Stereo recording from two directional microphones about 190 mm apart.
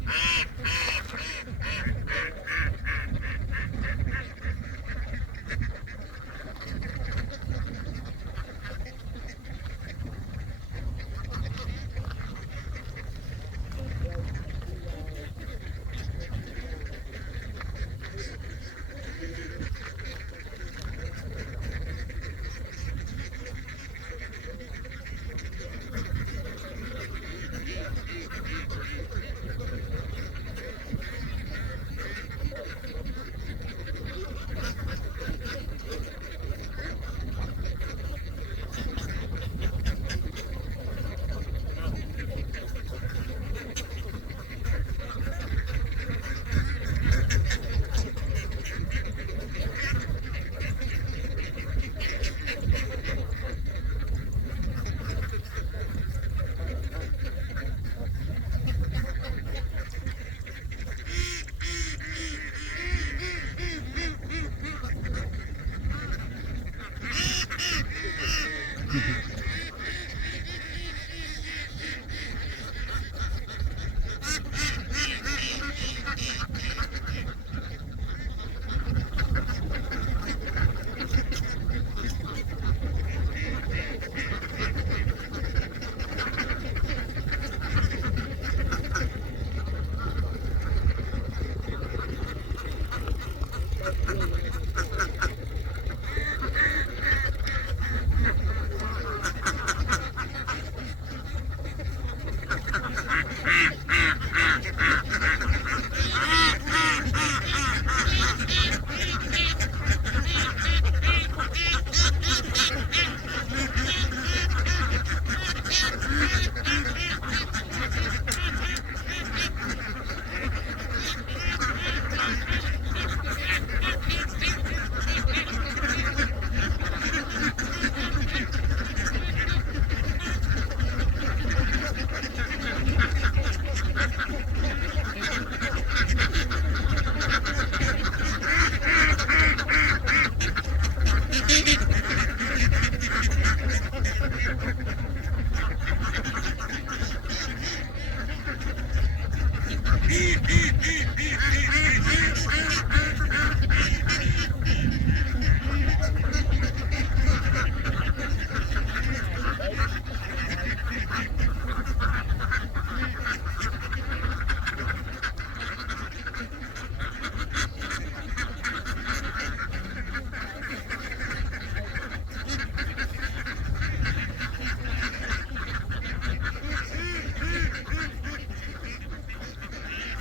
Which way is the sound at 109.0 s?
30° left (ahead or behind).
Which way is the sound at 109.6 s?
10° left (ahead or behind).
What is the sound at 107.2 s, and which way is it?
Quack, centre (ahead or behind).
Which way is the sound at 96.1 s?
35° left (ahead or behind).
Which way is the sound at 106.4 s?
5° left (ahead or behind).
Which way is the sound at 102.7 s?
5° right (ahead or behind).